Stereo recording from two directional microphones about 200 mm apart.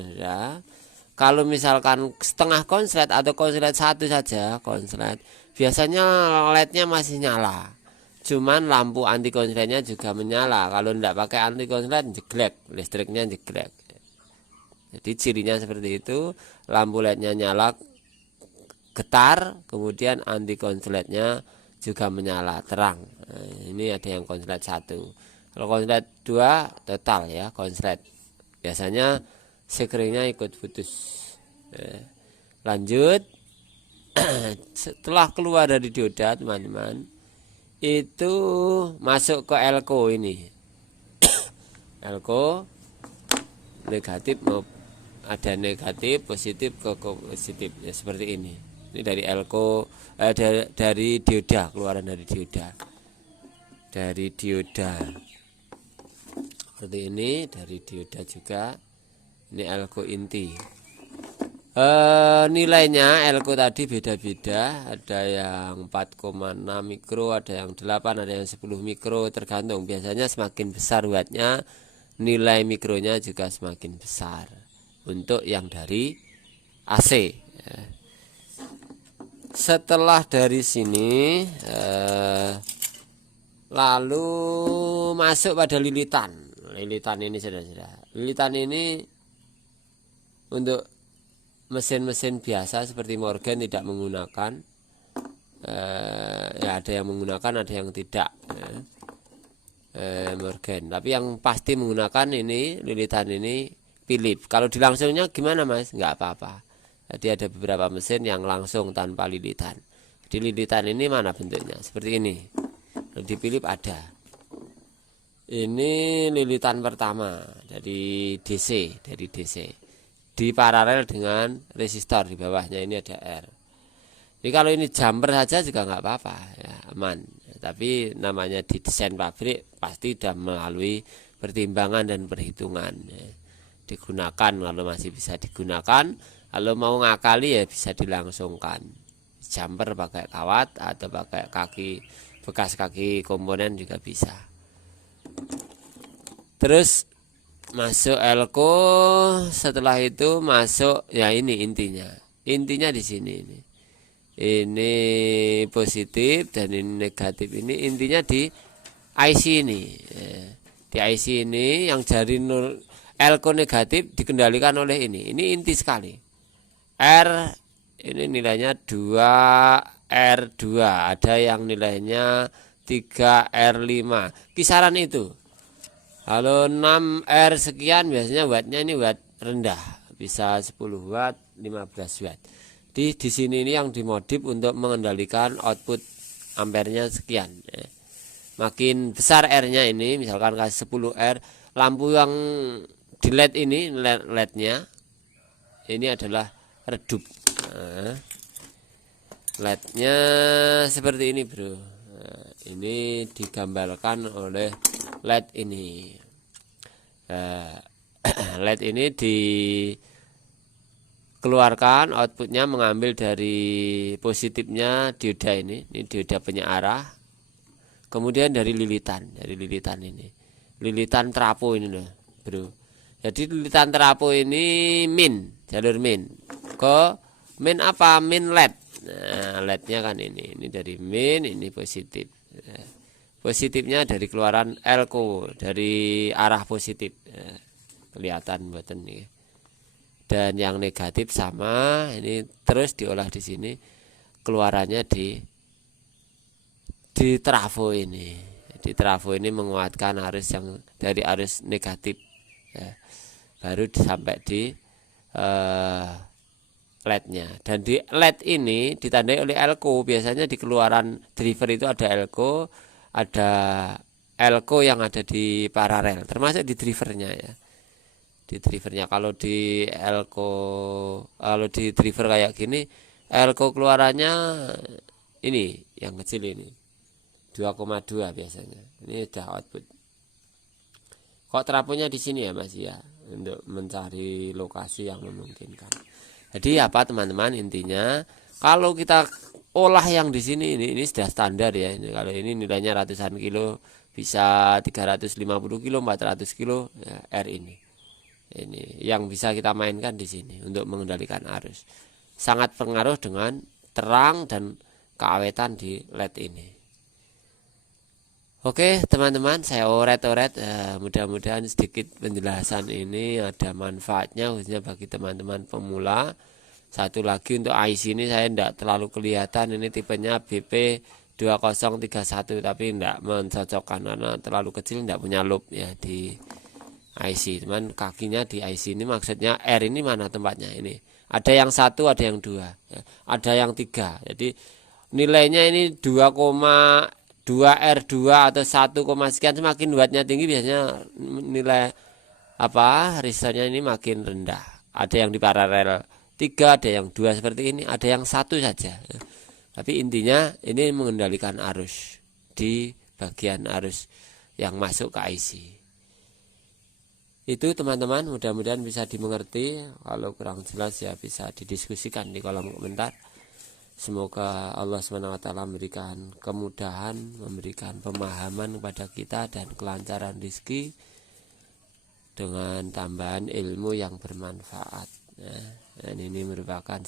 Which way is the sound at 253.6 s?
40° right (ahead or behind).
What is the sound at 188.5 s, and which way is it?
A man's voice, 35° right (ahead or behind).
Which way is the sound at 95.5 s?
30° right (ahead or behind).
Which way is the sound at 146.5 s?
40° right (ahead or behind).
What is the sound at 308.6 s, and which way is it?
Speech, 35° right (ahead or behind).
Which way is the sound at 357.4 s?
30° right (ahead or behind).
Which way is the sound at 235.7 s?
40° right (ahead or behind).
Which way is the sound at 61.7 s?
30° right (ahead or behind).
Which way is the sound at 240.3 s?
40° right (ahead or behind).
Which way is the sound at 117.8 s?
30° right (ahead or behind).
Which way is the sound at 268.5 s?
40° right (ahead or behind).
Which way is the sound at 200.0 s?
50° right (ahead or behind).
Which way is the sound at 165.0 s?
40° right (ahead or behind).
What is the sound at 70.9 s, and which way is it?
Speech, 35° right (ahead or behind).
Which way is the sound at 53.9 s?
50° right (ahead or behind).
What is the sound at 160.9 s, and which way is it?
Speech, 40° right (ahead or behind).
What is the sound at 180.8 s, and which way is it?
Speech, 10° right (ahead or behind).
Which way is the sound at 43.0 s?
5° right (ahead or behind).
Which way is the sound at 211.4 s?
35° right (ahead or behind).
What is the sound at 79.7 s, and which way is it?
Speech, 40° right (ahead or behind).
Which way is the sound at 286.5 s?
35° right (ahead or behind).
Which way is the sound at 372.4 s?
30° right (ahead or behind).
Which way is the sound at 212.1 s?
35° right (ahead or behind).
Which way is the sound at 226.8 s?
35° right (ahead or behind).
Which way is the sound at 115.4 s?
25° right (ahead or behind).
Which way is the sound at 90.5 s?
20° right (ahead or behind).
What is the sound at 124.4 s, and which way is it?
Speech, 35° right (ahead or behind).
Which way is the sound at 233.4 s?
40° right (ahead or behind).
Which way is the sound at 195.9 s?
35° right (ahead or behind).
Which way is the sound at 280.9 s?
25° right (ahead or behind).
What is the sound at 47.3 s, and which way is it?
Speech, 30° right (ahead or behind).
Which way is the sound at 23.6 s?
30° right (ahead or behind).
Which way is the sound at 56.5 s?
30° right (ahead or behind).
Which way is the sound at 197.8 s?
55° right (ahead or behind).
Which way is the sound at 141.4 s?
35° right (ahead or behind).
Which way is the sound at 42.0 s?
25° right (ahead or behind).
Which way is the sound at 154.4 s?
40° right (ahead or behind).